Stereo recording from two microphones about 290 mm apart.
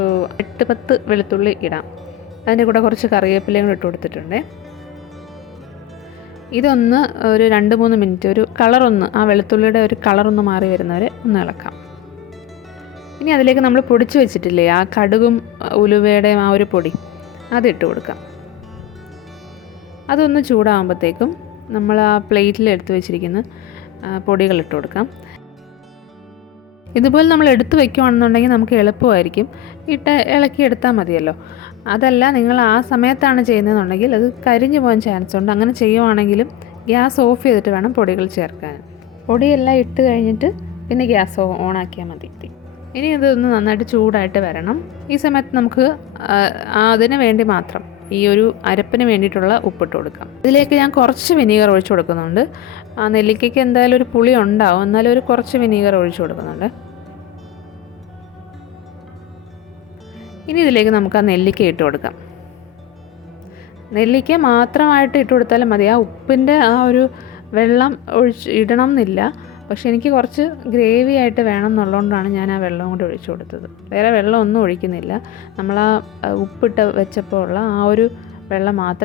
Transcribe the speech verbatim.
എട്ട് പത്ത് വെളുത്തുള്ളി ഇടാം. അതിൻ്റെ കൂടെ കുറച്ച് കറിവേപ്പിലയും കൂടെ ഇട്ട് കൊടുത്തിട്ടുണ്ട്. ഇതൊന്ന് ഒരു രണ്ട് മൂന്ന് മിനിറ്റ് ഒരു കളറൊന്ന് ആ വെളുത്തുള്ളിയുടെ ഒരു കളറൊന്ന് മാറി വരുന്നവരെ ഒന്ന് ഇളക്കാം. ഇനി അതിലേക്ക് നമ്മൾ പൊടിച്ച് വെച്ചിട്ടില്ലേ ആ കടുകും ഉലുവയുടെയും ആ ഒരു പൊടി അതിട്ട് കൊടുക്കാം. അതൊന്ന് ചൂടാകുമ്പോഴത്തേക്കും നമ്മൾ ആ പ്ലേറ്റിൽ എടുത്ത് വെച്ചിരിക്കുന്ന പൊടികൾ ഇട്ട് കൊടുക്കാം. ഇതുപോലെ നമ്മൾ എടുത്ത് വയ്ക്കുകയാണെന്നുണ്ടെങ്കിൽ നമുക്ക് എളുപ്പമായിരിക്കും, ഇട്ട് ഇളക്കി എടുത്താൽ മതിയല്ലോ. അതല്ല നിങ്ങൾ ആ സമയത്താണ് ചെയ്യുന്നതെന്നുണ്ടെങ്കിൽ അത് കരിഞ്ഞു പോകാൻ ചാൻസ് ഉണ്ട്. അങ്ങനെ ചെയ്യുവാണെങ്കിലും ഗ്യാസ് ഓഫ് ചെയ്തിട്ട് വേണം പൊടികൾ ചേർക്കാൻ. പൊടിയെല്ലാം ഇട്ട് കഴിഞ്ഞിട്ട് പിന്നെ ഗ്യാസ് ഓണാക്കിയാൽ മതി. ഇനി ഇതൊന്ന് നന്നായിട്ട് ചൂടായിട്ട് വരണം. ഈ സമയത്ത് നമുക്ക് അതിന് വേണ്ടി മാത്രം ഈ ഒരു അരപ്പിന് വേണ്ടിയിട്ടുള്ള ഉപ്പിട്ട് കൊടുക്കാം. ഇതിലേക്ക് ഞാൻ കുറച്ച് വിനീഗർ ഒഴിച്ച് കൊടുക്കുന്നുണ്ട്. ആ നെല്ലിക്കയ്ക്ക് എന്തായാലും ഒരു പുളി ഉണ്ടാവും, എന്നാലും ഒരു കുറച്ച് വിനീഗർ ഒഴിച്ച് കൊടുക്കുന്നുണ്ട്. ഇനി ഇതിലേക്ക് നമുക്ക് ആ നെല്ലിക്ക ഇട്ട് കൊടുക്കാം. നെല്ലിക്ക മാത്രമായിട്ട് ഇട്ട് കൊടുത്താലും മതി. ആ ഉപ്പിൻ്റെ ആ ഒരു വെള്ളം ഒഴിച്ച് ഇടണം എന്നില്ല. പക്ഷെ എനിക്ക് കുറച്ച് ഗ്രേവി ആയിട്ട് വേണം എന്നുള്ളതുകൊണ്ടാണ് ഞാൻ ആ വെള്ളം കൂടി ഒഴിച്ചു കൊടുത്തത്. വേറെ വെള്ളം ഒന്നും ഒഴിക്കുന്നില്ല. നമ്മൾ ആ ഉപ്പിട്ട് വെച്ചപ്പോൾ ഉള്ള ആ ഒരു വെള്ളം മാത്രം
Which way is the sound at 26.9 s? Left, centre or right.
Left.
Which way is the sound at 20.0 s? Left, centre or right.
Left.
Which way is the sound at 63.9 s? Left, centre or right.
Left.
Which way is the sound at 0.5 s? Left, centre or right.
Left.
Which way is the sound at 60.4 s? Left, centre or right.
Left.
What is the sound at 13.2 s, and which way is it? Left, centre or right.
Speech, left.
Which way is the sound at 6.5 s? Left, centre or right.
Left.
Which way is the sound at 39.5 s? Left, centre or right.
Left.